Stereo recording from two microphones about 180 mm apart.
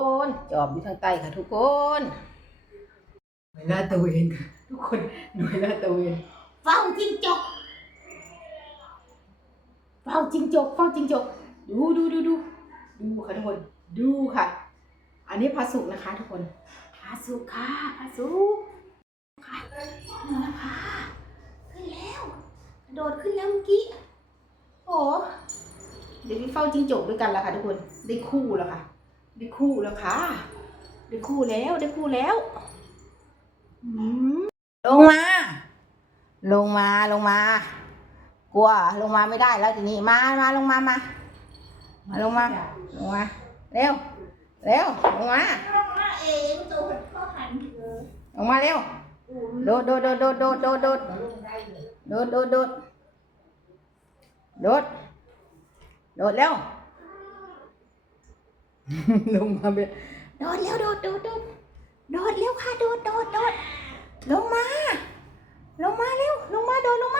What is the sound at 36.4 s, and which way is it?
A woman's voice, 20° left (ahead or behind).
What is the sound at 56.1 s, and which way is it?
A woman's voice, 15° left (ahead or behind).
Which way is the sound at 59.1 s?
15° left (ahead or behind).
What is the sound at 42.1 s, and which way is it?
Speech, 15° left (ahead or behind).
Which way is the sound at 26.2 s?
Centre (ahead or behind).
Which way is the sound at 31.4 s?
Centre (ahead or behind).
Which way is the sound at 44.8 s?
15° left (ahead or behind).